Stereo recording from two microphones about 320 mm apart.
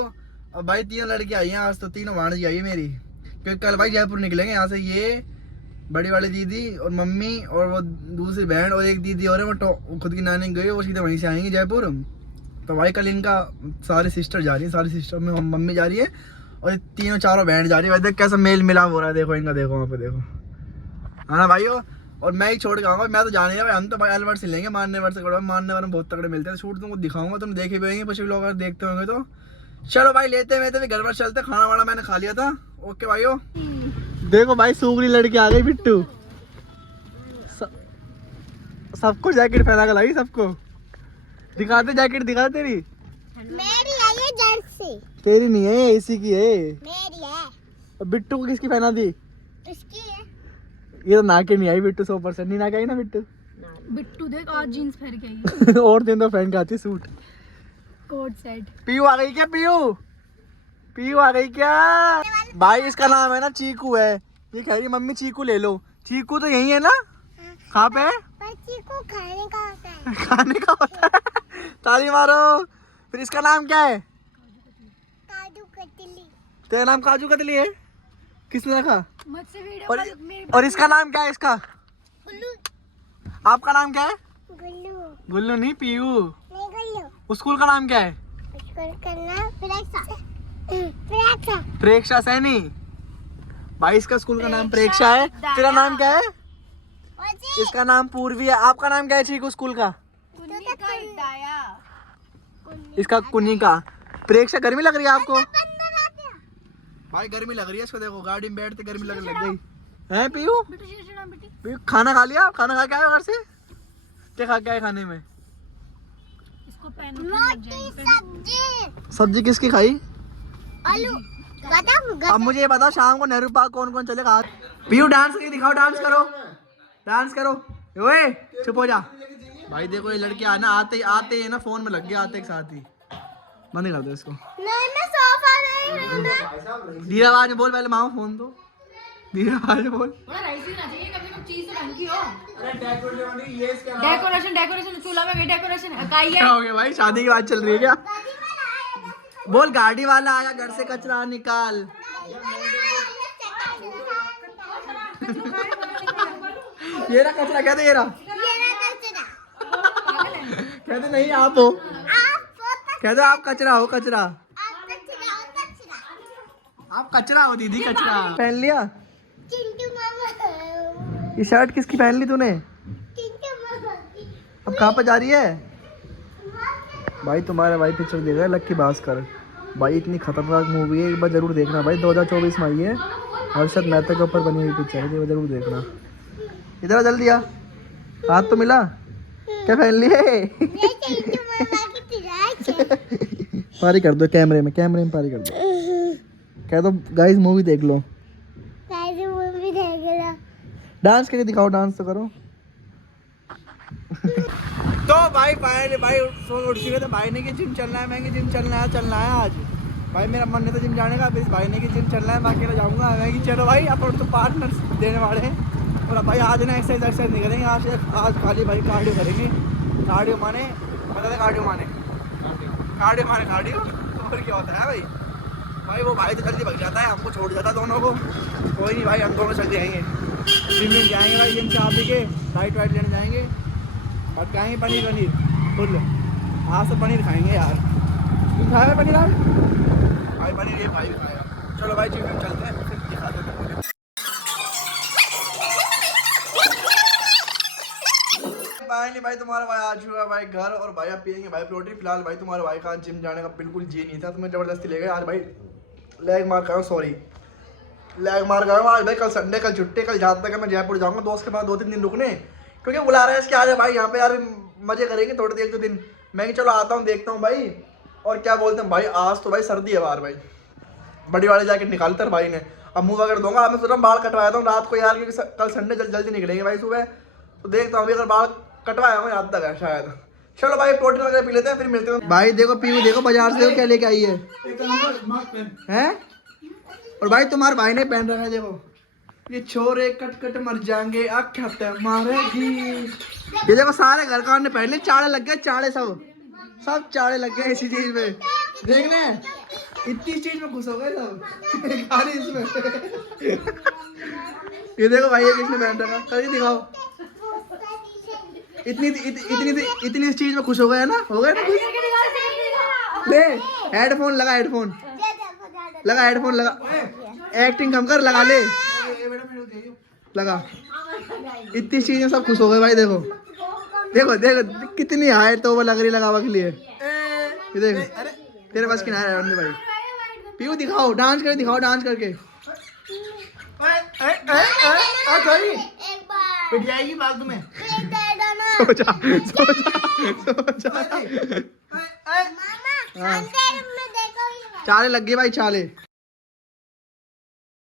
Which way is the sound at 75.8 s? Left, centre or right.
Right.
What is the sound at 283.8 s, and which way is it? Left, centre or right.
A man's voice, centre.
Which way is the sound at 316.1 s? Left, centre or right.
Centre.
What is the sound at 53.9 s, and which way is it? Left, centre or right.
Speech, left.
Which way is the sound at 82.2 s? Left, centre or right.
Right.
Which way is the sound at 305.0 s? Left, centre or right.
Centre.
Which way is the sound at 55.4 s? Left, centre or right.
Centre.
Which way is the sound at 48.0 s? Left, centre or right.
Centre.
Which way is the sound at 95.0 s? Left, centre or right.
Centre.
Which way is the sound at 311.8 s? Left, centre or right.
Right.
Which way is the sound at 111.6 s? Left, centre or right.
Centre.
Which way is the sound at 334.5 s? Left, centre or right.
Centre.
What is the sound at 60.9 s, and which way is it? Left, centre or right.
Speech, centre.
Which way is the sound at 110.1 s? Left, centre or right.
Centre.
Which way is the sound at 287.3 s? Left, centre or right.
Centre.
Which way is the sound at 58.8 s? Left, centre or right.
Centre.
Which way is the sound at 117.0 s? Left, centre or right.
Centre.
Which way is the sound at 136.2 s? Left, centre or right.
Centre.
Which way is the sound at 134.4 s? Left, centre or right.
Centre.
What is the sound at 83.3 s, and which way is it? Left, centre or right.
A man's voice, centre.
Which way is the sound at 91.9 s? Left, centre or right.
Centre.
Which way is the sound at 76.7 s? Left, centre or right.
Centre.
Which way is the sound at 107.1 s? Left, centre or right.
Centre.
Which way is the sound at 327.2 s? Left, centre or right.
Centre.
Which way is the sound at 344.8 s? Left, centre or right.
Centre.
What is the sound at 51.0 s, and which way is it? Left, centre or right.
Speech, centre.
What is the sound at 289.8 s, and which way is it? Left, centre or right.
A man's voice, centre.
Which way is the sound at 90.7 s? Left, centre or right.
Centre.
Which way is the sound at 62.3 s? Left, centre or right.
Centre.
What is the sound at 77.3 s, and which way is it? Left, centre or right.
Speech, right.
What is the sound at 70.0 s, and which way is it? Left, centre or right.
Speech, centre.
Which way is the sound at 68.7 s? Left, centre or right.
Right.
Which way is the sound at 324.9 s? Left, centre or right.
Centre.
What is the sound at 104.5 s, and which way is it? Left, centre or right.
Speech, centre.